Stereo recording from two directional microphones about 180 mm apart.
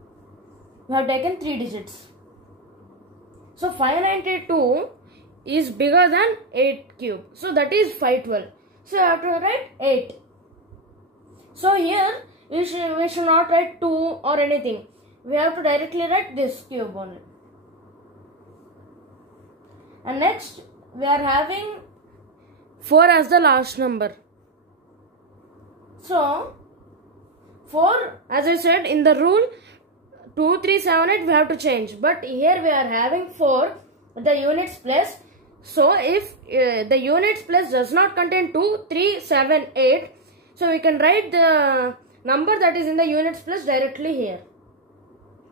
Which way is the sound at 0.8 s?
25° right (ahead or behind).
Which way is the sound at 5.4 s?
70° right (ahead or behind).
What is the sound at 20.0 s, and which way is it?
A woman's voice, 25° right (ahead or behind).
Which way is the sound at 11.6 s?
35° right (ahead or behind).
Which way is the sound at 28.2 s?
60° right (ahead or behind).